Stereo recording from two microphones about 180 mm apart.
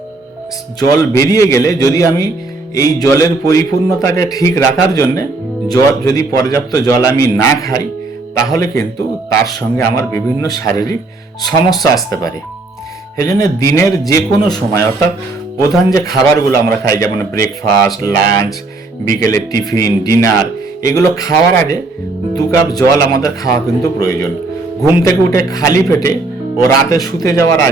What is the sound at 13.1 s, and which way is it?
A man's voice, 20° left (ahead or behind).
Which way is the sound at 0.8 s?
15° left (ahead or behind).